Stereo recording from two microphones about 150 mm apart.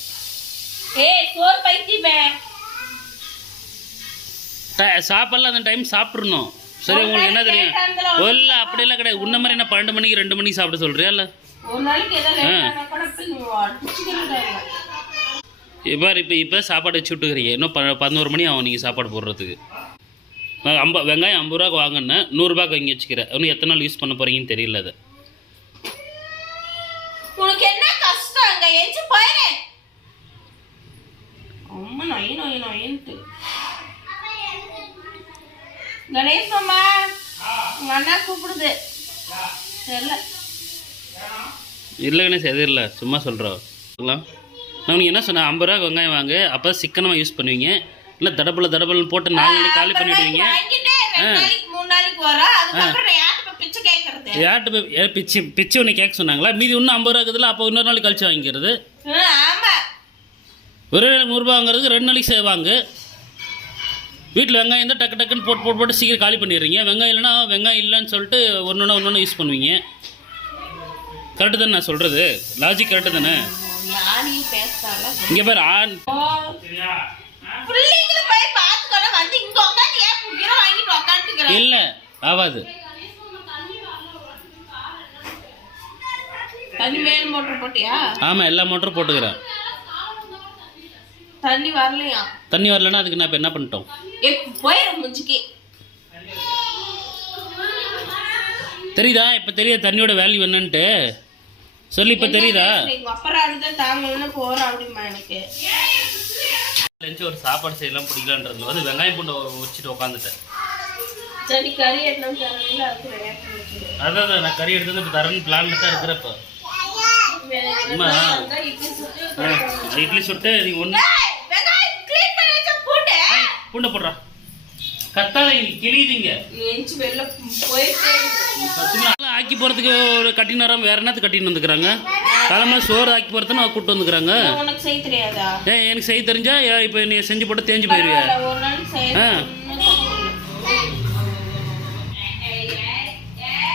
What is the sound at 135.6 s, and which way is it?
A man's voice, 20° right (ahead or behind).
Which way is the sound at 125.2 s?
5° right (ahead or behind).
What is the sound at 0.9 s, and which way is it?
A woman's voice, 35° right (ahead or behind).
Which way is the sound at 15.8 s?
15° right (ahead or behind).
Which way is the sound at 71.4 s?
45° right (ahead or behind).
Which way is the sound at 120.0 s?
Centre (ahead or behind).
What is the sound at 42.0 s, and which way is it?
Speech, 10° right (ahead or behind).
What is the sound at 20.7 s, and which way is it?
Speech, 5° right (ahead or behind).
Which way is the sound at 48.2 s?
20° right (ahead or behind).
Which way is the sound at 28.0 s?
25° right (ahead or behind).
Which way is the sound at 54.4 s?
35° right (ahead or behind).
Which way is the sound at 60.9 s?
40° right (ahead or behind).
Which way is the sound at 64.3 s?
40° right (ahead or behind).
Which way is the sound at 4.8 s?
25° right (ahead or behind).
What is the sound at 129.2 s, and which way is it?
A man's voice, 15° right (ahead or behind).